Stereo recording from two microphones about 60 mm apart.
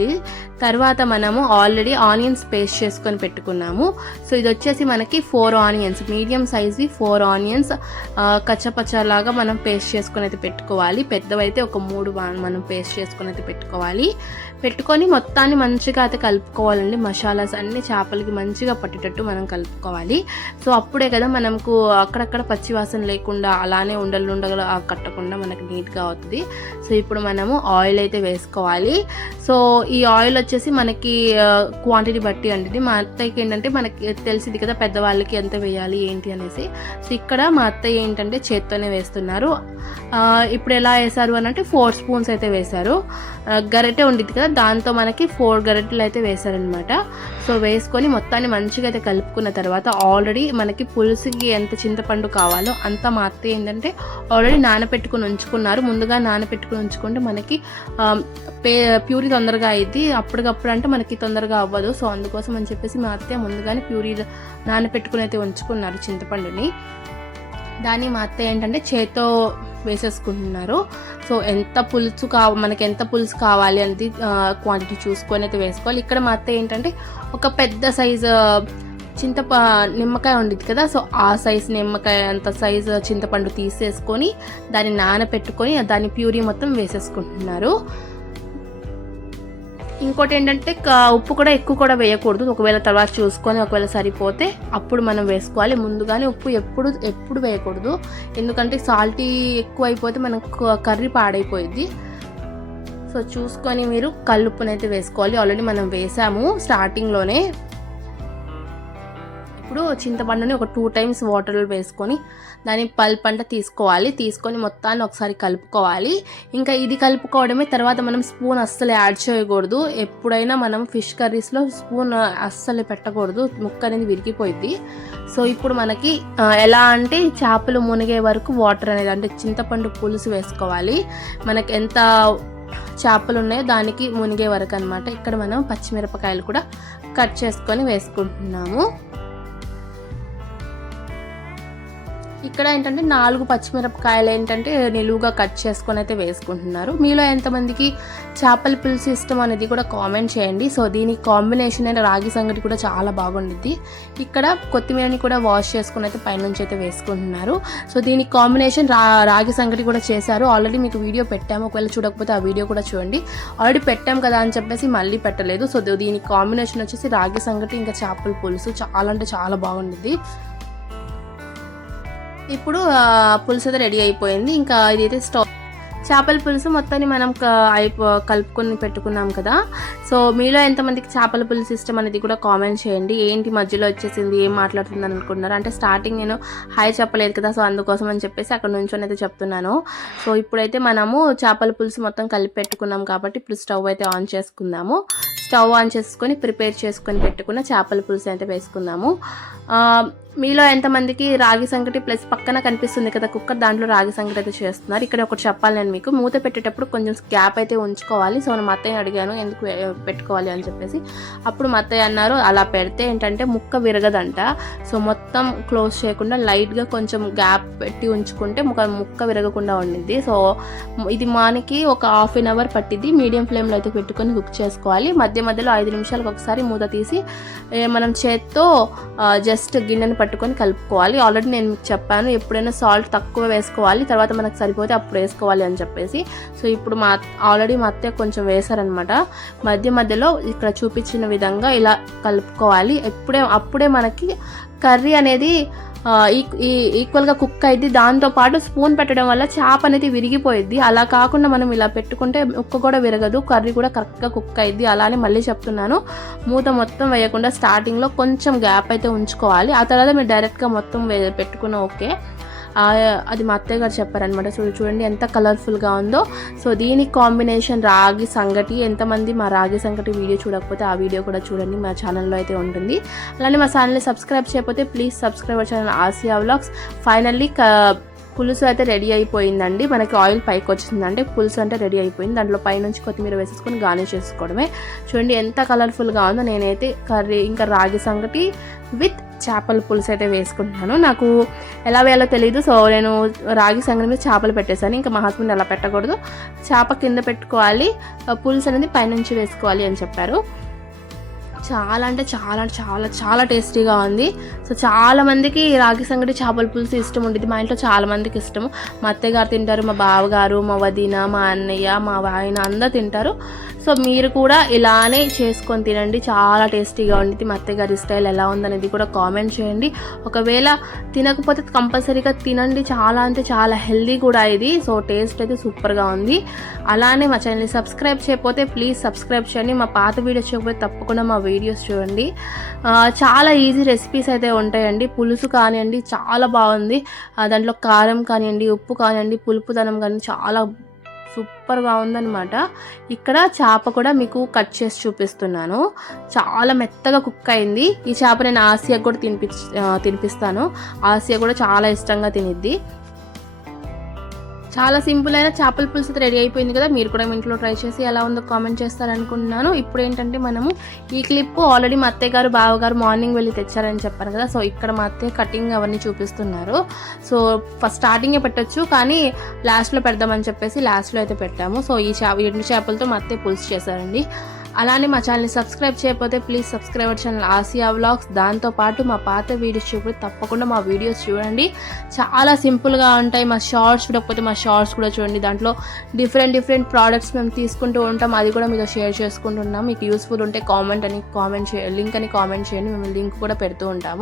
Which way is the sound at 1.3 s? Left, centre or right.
Left.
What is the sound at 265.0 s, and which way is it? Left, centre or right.
A woman's voice, left.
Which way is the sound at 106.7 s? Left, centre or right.
Left.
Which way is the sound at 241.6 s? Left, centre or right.
Left.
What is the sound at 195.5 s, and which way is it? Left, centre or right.
A woman's voice, left.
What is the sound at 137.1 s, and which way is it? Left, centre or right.
Speech, left.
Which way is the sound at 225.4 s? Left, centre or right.
Left.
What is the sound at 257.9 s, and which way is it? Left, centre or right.
A woman's voice, left.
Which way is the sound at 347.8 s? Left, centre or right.
Left.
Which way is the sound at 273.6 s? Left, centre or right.
Left.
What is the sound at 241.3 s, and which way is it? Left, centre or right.
A woman's voice, left.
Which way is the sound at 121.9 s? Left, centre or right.
Left.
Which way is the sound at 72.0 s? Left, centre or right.
Left.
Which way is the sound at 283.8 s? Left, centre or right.
Left.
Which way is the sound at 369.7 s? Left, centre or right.
Left.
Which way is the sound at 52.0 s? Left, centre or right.
Left.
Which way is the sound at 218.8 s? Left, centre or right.
Left.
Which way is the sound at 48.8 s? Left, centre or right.
Left.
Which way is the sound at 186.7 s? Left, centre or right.
Left.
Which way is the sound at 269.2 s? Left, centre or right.
Left.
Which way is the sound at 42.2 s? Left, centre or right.
Left.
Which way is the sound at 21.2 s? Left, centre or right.
Left.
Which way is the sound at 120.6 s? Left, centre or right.
Left.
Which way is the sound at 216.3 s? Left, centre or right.
Left.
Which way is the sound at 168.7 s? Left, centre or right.
Left.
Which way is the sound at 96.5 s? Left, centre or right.
Left.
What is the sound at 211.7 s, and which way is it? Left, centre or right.
Speech, left.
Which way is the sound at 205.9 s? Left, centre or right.
Left.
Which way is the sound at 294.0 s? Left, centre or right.
Left.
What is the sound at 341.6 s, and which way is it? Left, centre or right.
A woman's voice, left.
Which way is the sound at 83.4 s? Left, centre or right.
Left.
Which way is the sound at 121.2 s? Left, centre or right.
Left.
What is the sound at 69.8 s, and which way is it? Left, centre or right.
A woman's voice, left.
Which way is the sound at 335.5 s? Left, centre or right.
Left.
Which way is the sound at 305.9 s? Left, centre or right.
Centre.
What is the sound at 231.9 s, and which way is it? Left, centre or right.
A woman's voice, left.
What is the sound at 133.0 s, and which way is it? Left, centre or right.
A woman's voice, left.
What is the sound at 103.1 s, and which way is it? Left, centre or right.
A woman's voice, left.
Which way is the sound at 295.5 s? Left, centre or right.
Left.